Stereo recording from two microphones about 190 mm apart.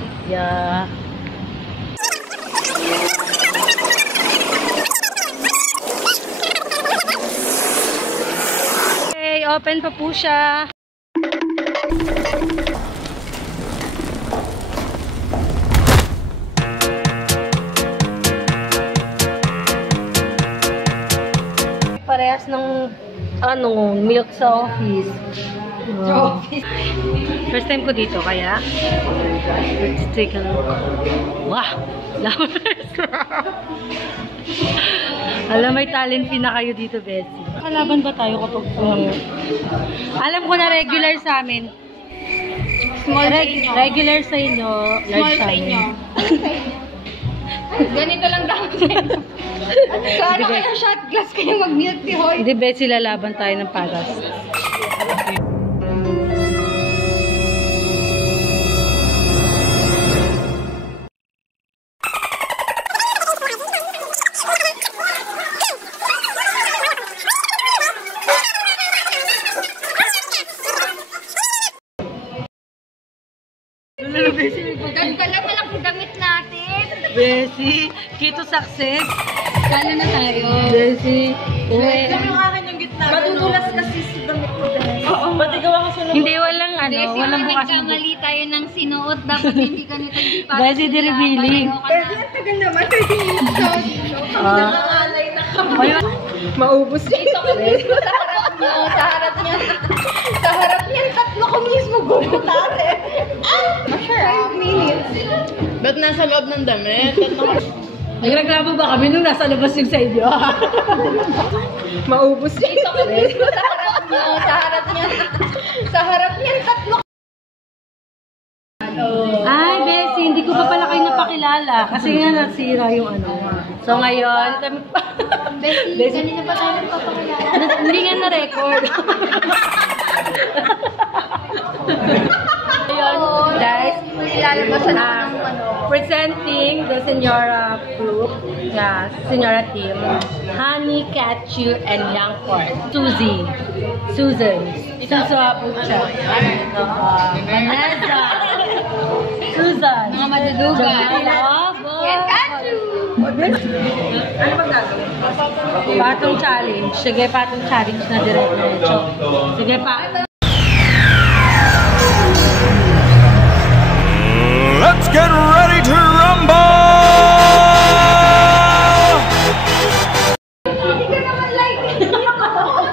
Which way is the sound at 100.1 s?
Centre (ahead or behind).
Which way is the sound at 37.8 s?
5° right (ahead or behind).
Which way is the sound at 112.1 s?
20° right (ahead or behind).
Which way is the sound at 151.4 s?
35° right (ahead or behind).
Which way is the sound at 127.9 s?
5° right (ahead or behind).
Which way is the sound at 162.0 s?
15° right (ahead or behind).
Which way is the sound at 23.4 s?
Centre (ahead or behind).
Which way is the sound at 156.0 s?
5° right (ahead or behind).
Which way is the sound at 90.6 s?
35° left (ahead or behind).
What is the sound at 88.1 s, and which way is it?
A woman's voice, 40° left (ahead or behind).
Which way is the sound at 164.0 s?
Centre (ahead or behind).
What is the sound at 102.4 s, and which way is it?
Speech, 25° left (ahead or behind).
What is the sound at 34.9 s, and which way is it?
A woman's voice, 5° left (ahead or behind).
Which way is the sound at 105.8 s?
45° left (ahead or behind).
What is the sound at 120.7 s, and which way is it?
A woman's voice, 5° right (ahead or behind).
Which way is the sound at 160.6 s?
Centre (ahead or behind).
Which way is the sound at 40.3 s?
5° right (ahead or behind).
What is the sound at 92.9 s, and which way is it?
Music, centre (ahead or behind).